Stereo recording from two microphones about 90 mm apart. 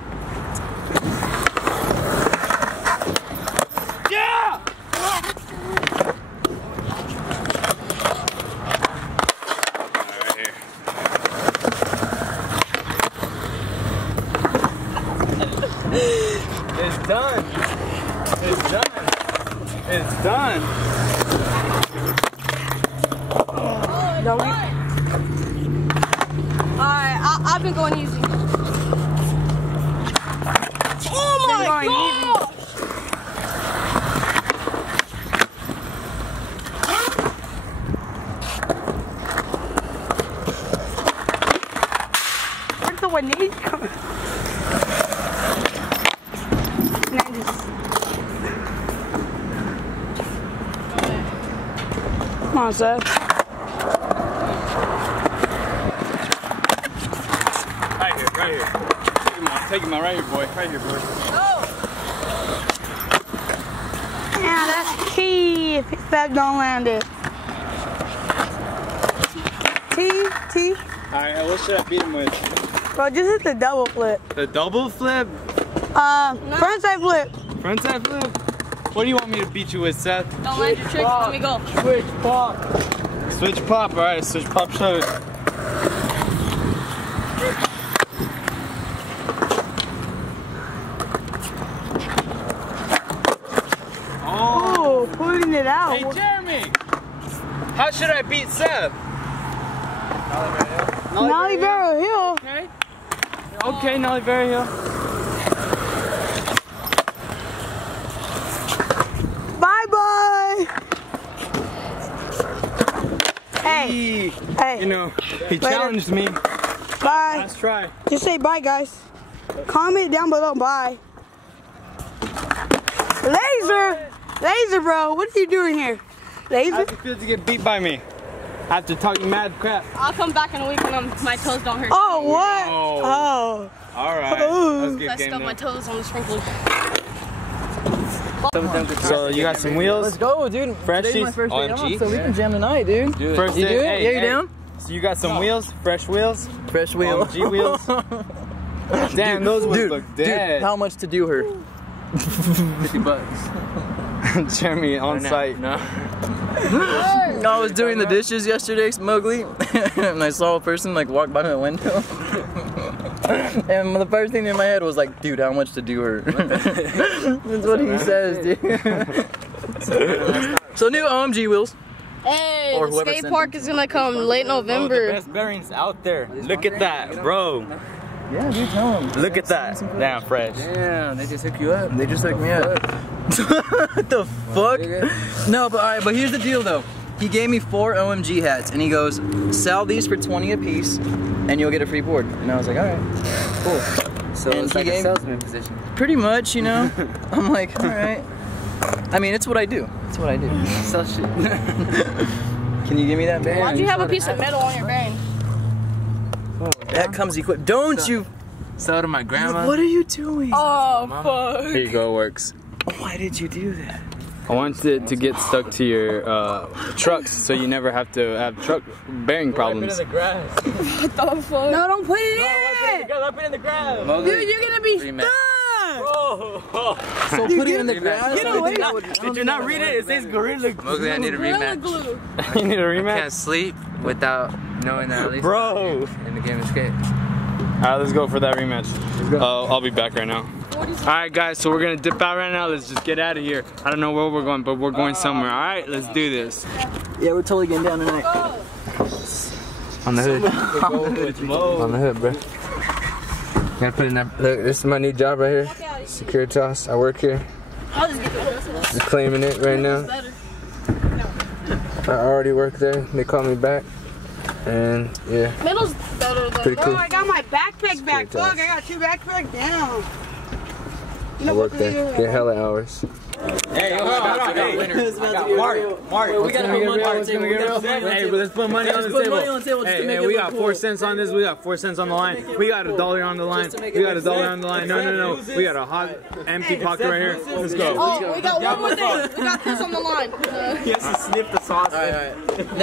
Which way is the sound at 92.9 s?
25° right (ahead or behind).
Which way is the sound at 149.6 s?
30° left (ahead or behind).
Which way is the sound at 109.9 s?
35° left (ahead or behind).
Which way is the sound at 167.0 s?
5° right (ahead or behind).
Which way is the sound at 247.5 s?
60° right (ahead or behind).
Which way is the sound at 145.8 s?
30° left (ahead or behind).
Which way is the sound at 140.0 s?
30° right (ahead or behind).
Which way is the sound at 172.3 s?
75° left (ahead or behind).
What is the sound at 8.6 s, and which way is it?
Skateboard, 10° left (ahead or behind).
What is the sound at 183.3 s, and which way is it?
Speech, 5° right (ahead or behind).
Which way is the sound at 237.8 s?
5° left (ahead or behind).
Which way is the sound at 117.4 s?
45° right (ahead or behind).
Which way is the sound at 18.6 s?
25° right (ahead or behind).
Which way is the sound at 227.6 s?
50° left (ahead or behind).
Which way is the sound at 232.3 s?
15° left (ahead or behind).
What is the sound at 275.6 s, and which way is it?
A man's voice, 40° left (ahead or behind).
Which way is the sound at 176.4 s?
15° right (ahead or behind).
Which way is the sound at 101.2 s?
15° left (ahead or behind).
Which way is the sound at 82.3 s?
45° right (ahead or behind).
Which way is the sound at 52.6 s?
15° left (ahead or behind).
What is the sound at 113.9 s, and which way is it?
Speech, 40° right (ahead or behind).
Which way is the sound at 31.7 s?
10° left (ahead or behind).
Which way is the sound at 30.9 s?
Centre (ahead or behind).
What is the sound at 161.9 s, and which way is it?
Speech, 35° right (ahead or behind).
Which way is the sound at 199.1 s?
5° left (ahead or behind).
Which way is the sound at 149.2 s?
15° left (ahead or behind).